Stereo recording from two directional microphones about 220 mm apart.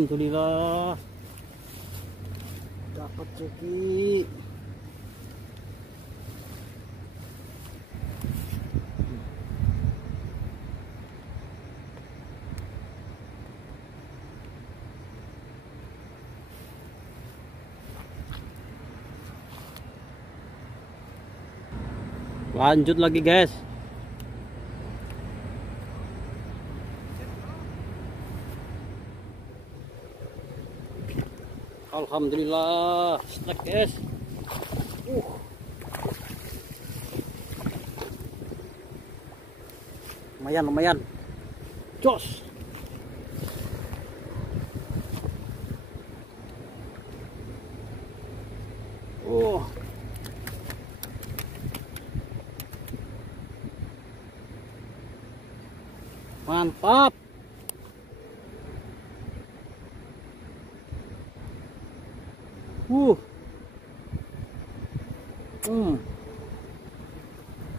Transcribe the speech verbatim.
Alhamdulillah dapat cuki. Lanjut lagi guys. Alhamdulillah snack guys. Uh. Lumayan lumayan. Jos. Oh. Mantap. Uh. Hmm.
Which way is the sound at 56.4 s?
20° right (ahead or behind).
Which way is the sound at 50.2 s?
10° right (ahead or behind).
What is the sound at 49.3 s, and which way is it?
Boat, 15° right (ahead or behind).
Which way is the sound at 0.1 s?
30° right (ahead or behind).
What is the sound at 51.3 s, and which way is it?
Vehicle, 30° right (ahead or behind).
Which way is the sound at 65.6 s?
10° right (ahead or behind).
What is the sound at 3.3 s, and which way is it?
Speech, 20° right (ahead or behind).